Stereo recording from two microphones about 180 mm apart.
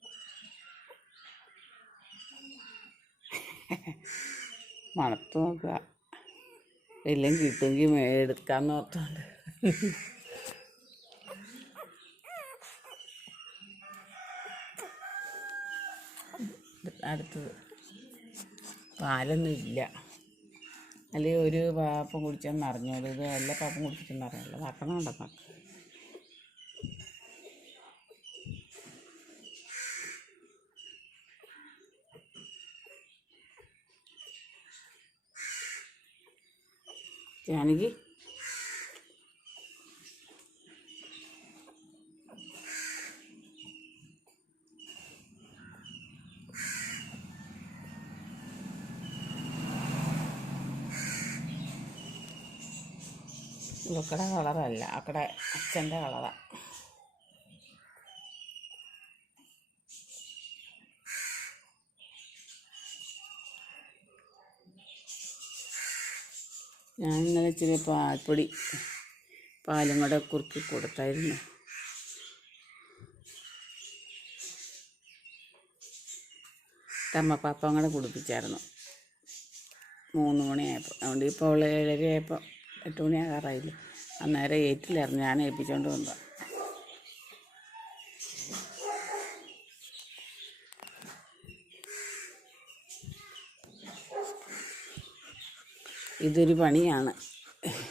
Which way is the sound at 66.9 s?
10° left (ahead or behind).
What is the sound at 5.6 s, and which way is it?
Music, 5° left (ahead or behind).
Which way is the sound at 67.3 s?
25° left (ahead or behind).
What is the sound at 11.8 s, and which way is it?
Dog, centre (ahead or behind).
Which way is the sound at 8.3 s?
Centre (ahead or behind).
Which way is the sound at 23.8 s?
5° left (ahead or behind).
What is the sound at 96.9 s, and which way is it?
Speech, 15° left (ahead or behind).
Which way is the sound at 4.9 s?
10° left (ahead or behind).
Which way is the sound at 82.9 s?
10° left (ahead or behind).